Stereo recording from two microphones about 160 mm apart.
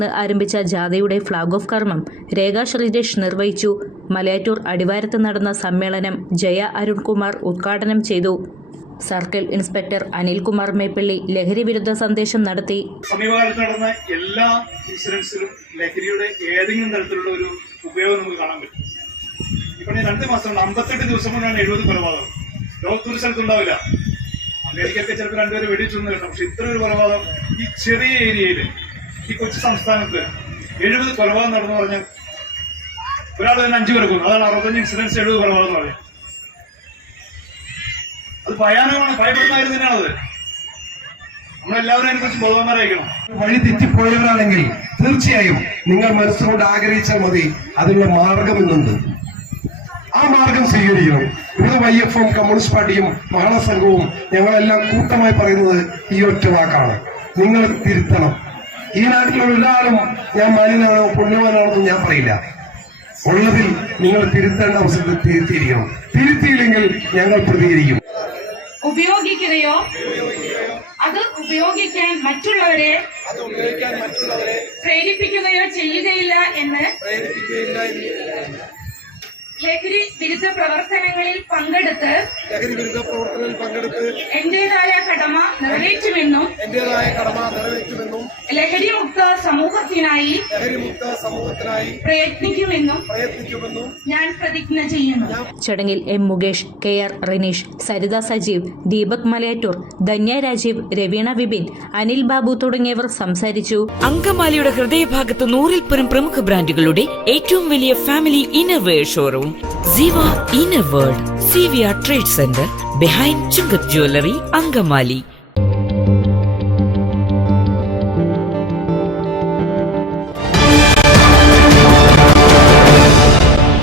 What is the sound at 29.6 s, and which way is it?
A man's voice, 90° right.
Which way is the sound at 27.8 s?
80° right.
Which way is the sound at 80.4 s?
80° left.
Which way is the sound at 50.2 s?
85° right.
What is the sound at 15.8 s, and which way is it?
A man's voice, 90° right.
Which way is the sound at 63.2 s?
90° right.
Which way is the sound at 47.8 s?
90° right.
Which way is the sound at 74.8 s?
90° left.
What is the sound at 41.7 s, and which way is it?
A man's voice, 90° right.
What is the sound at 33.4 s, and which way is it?
A man's voice, 85° right.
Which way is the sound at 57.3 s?
90° right.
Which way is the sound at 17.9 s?
75° right (ahead or behind).